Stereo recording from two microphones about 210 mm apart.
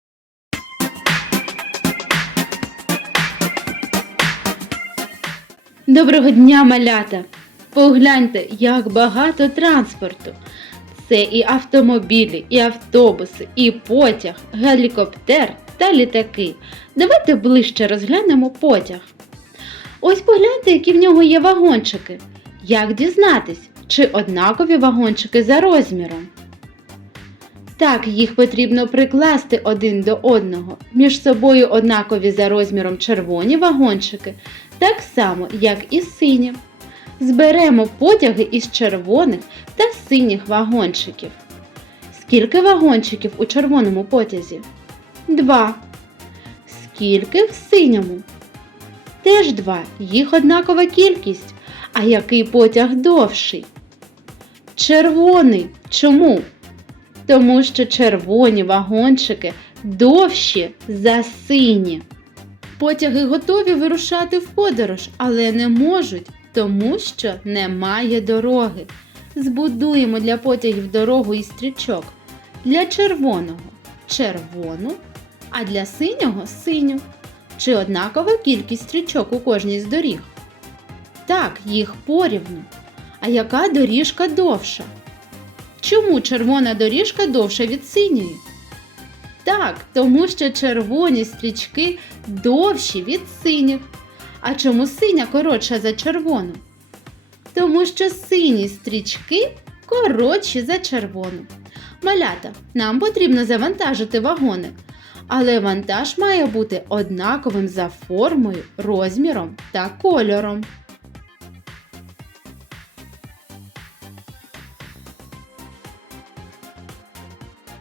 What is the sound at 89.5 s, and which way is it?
Speech, 15° right (ahead or behind).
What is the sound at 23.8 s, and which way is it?
Speech, 15° right (ahead or behind).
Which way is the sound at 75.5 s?
15° right (ahead or behind).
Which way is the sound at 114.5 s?
Centre (ahead or behind).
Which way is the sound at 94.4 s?
10° right (ahead or behind).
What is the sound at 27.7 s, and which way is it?
Speech, 20° right (ahead or behind).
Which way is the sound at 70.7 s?
15° right (ahead or behind).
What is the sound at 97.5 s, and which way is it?
A woman's voice, 10° right (ahead or behind).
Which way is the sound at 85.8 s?
15° right (ahead or behind).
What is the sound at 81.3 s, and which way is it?
Speech, 15° right (ahead or behind).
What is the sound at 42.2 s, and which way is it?
Speech, 15° right (ahead or behind).